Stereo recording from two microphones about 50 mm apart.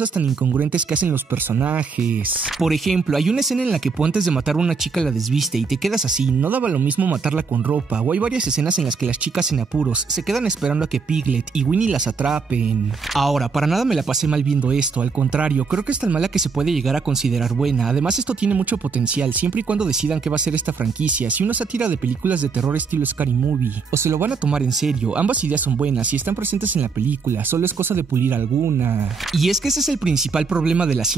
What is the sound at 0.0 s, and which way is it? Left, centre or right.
Speech, right.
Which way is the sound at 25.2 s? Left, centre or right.
Right.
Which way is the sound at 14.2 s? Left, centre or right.
Centre.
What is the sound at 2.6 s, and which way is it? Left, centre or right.
Speech, centre.